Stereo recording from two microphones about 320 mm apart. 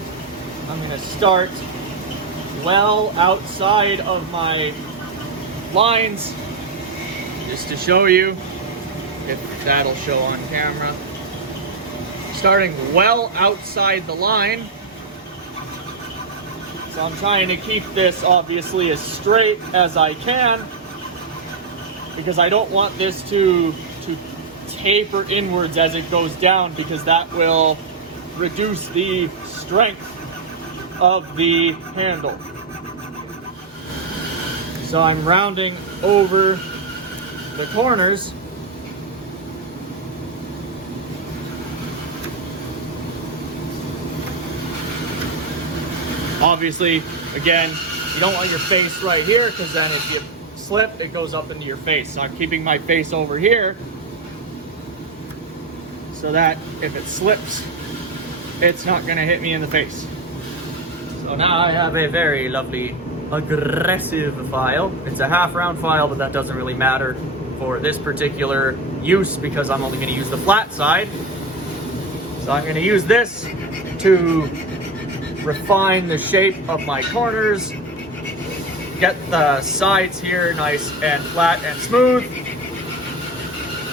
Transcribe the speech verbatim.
I'm going to start well outside of my lines just to show you if that'll show on camera. Starting well outside the line. So I'm trying to keep this obviously as straight as I can because I don't want this to, to taper inwards as it goes down, because that will reduce the strength of the handle. So I'm rounding over the corners. Obviously, again, you don't want your face right here, because then if you slip, it goes up into your face. So I'm keeping my face over here so that if it slips, it's not going to hit me in the face. So now I have a very lovely aggressive file. It's a half round file, but that doesn't really matter for this particular use because I'm only going to use the flat side. So I'm going to use this to refine the shape of my corners, get the sides here nice and flat and smooth.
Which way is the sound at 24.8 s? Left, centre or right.
Centre.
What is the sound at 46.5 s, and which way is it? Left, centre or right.
Speech, right.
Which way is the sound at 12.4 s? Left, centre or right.
Right.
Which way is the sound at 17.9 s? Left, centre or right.
Centre.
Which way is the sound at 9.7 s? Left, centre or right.
Right.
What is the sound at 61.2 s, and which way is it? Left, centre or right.
Speech, centre.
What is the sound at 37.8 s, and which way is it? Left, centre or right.
Speech, centre.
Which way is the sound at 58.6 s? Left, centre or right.
Right.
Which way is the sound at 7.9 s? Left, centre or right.
Right.